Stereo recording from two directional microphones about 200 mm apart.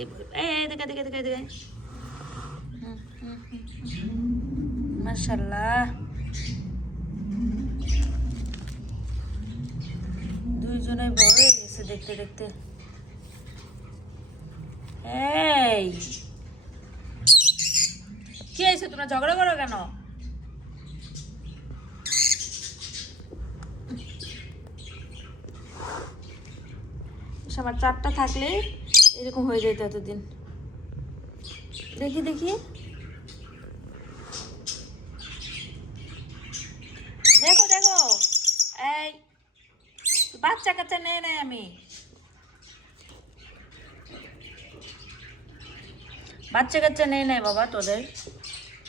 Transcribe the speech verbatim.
Eh, teka, teka, teka, teka. মাশাআল্লাহ দুইজনে বড় হয়ে গেছে দেখতে দেখতে। এই কি হয়েছে, তোমরা ঝগড়া করো কেন? আমার চারটা থাকলে এরকম হয়ে যেত এতদিন। দেখি দেখি দেখো দেখো, এই বাচ্চা কাচ্চা নেই নাই আমি, বাচ্চা কাচ্চা নেই নাই বাবা তোদের।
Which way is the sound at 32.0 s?
5° left (ahead or behind).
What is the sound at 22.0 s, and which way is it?
Bird, 50° right (ahead or behind).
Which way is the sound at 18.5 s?
Centre (ahead or behind).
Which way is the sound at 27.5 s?
5° left (ahead or behind).